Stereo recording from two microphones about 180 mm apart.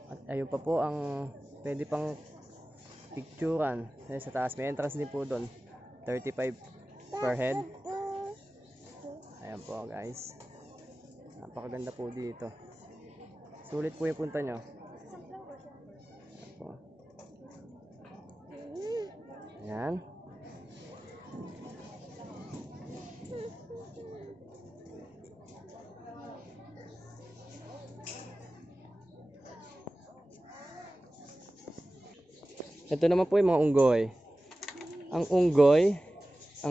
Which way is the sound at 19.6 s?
10° right (ahead or behind).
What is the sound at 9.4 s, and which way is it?
Speech, 15° right (ahead or behind).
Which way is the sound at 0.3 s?
10° right (ahead or behind).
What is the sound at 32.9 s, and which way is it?
Speech, centre (ahead or behind).